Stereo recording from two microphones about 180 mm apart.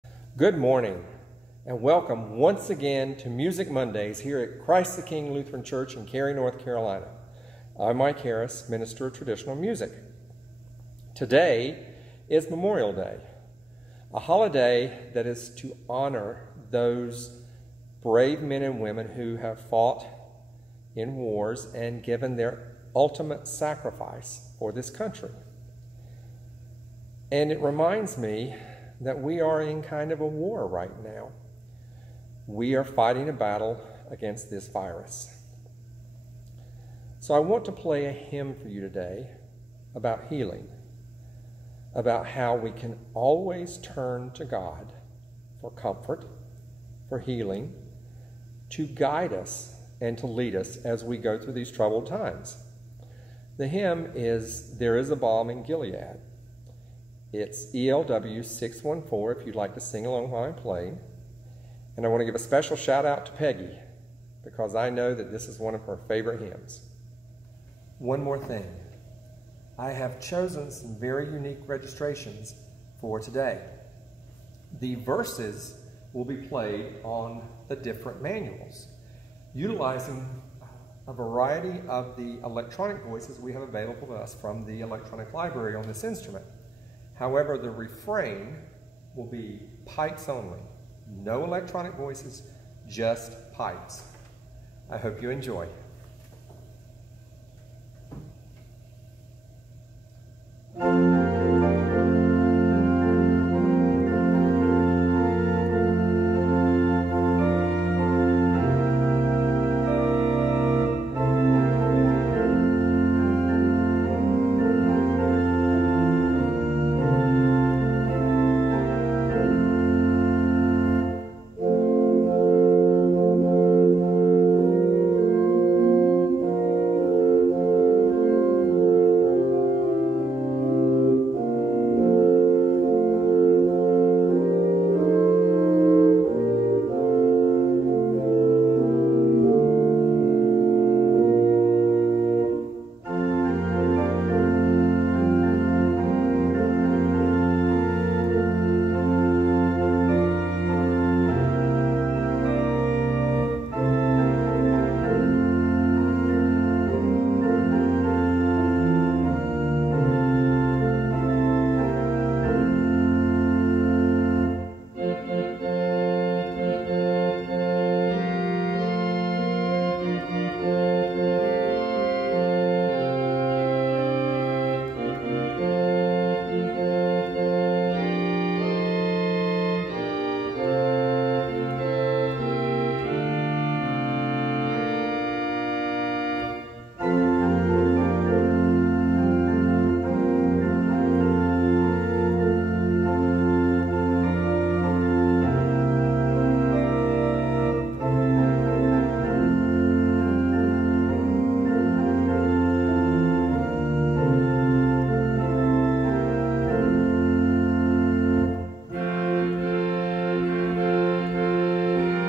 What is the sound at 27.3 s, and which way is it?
Speech, 5° left (ahead or behind).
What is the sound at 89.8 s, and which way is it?
A man's voice, 20° left (ahead or behind).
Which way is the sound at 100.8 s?
10° right (ahead or behind).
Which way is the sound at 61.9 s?
5° left (ahead or behind).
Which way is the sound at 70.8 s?
15° left (ahead or behind).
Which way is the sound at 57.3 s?
5° left (ahead or behind).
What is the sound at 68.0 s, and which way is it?
A man's voice, 15° left (ahead or behind).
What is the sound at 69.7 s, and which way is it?
A man's voice, 15° left (ahead or behind).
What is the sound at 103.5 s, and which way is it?
Organ, 5° right (ahead or behind).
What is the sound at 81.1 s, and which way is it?
A man's voice, 15° left (ahead or behind).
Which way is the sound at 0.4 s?
5° left (ahead or behind).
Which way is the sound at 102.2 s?
10° right (ahead or behind).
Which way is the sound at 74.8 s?
20° left (ahead or behind).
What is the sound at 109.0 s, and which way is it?
Music, 10° right (ahead or behind).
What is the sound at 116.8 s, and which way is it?
Music, 10° right (ahead or behind).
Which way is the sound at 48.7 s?
5° left (ahead or behind).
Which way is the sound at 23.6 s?
5° left (ahead or behind).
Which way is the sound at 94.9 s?
20° left (ahead or behind).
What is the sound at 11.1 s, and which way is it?
A man's voice, 5° left (ahead or behind).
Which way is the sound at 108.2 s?
10° right (ahead or behind).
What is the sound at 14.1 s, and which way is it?
A man's voice, 5° left (ahead or behind).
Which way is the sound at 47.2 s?
5° left (ahead or behind).